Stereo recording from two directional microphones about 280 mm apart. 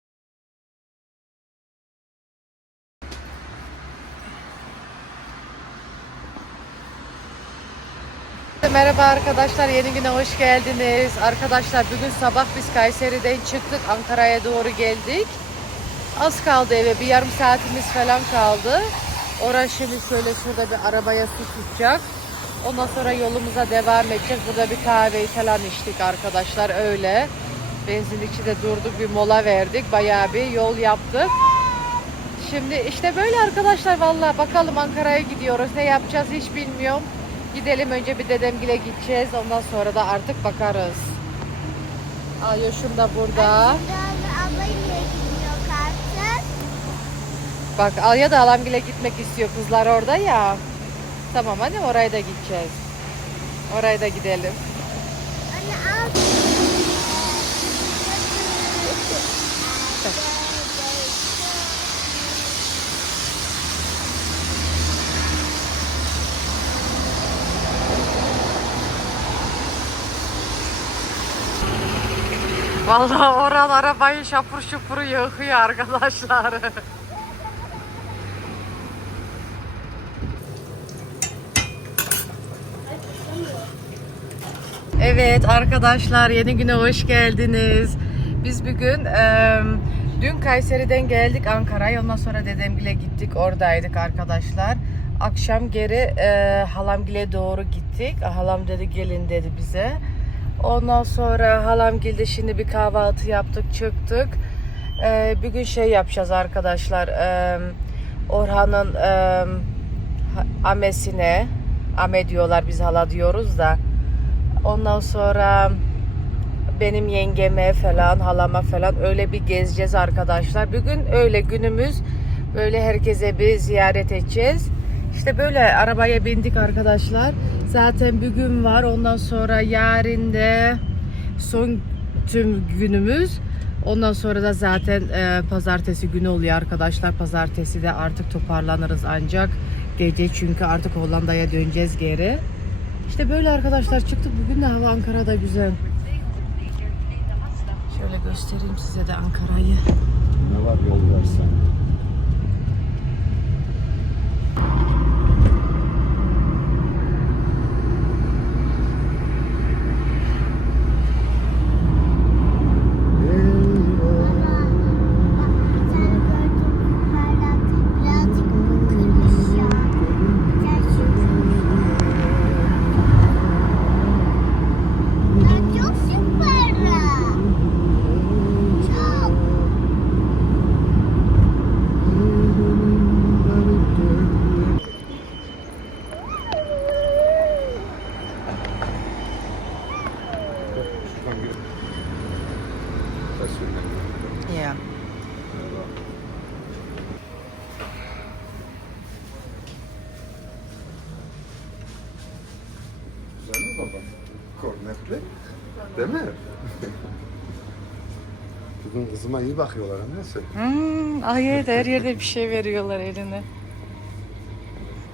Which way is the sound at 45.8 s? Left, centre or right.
Centre.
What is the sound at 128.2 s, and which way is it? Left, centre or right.
Speech, centre.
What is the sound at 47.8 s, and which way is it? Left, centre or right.
Speech, centre.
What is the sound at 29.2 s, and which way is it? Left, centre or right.
Speech, centre.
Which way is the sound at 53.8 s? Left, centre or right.
Centre.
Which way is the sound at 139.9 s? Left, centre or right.
Centre.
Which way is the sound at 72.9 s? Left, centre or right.
Centre.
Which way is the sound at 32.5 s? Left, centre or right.
Centre.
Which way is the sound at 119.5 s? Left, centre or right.
Centre.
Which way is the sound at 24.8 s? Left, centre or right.
Centre.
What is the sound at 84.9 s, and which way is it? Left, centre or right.
Speech, centre.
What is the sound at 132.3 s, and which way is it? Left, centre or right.
Speech, centre.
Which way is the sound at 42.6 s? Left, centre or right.
Centre.